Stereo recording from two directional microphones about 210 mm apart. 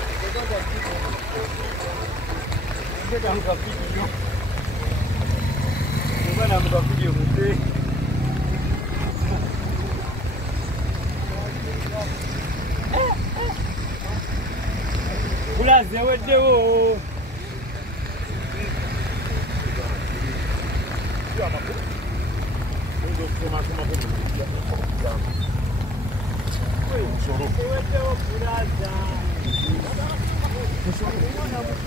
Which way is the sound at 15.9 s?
45° right (ahead or behind).